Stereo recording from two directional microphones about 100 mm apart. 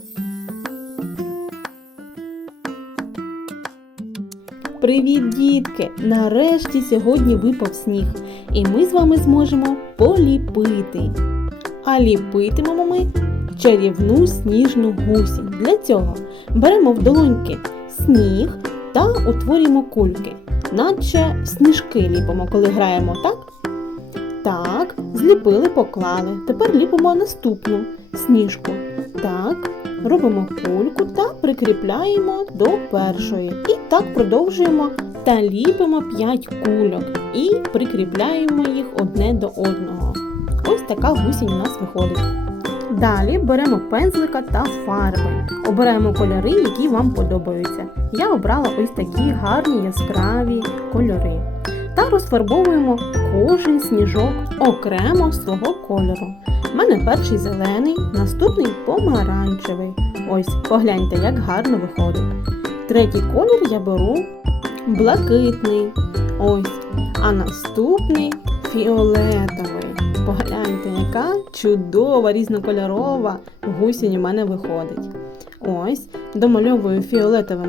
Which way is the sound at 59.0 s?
40° left (ahead or behind).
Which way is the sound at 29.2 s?
40° left (ahead or behind).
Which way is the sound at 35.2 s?
70° left (ahead or behind).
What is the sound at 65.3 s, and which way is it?
Speech, 55° left (ahead or behind).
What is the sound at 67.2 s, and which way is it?
Speech, 50° left (ahead or behind).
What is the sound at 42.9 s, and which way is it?
Speech, 35° left (ahead or behind).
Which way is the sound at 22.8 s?
55° left (ahead or behind).